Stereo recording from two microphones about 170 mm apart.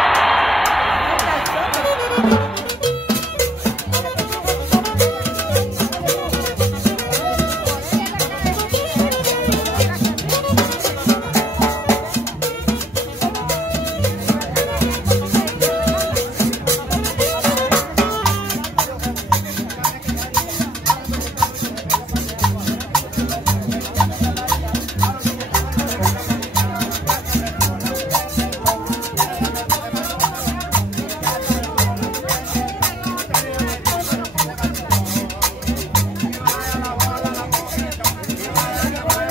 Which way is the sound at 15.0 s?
15° left (ahead or behind).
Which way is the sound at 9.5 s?
40° left (ahead or behind).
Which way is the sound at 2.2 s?
25° left (ahead or behind).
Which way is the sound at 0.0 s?
Centre (ahead or behind).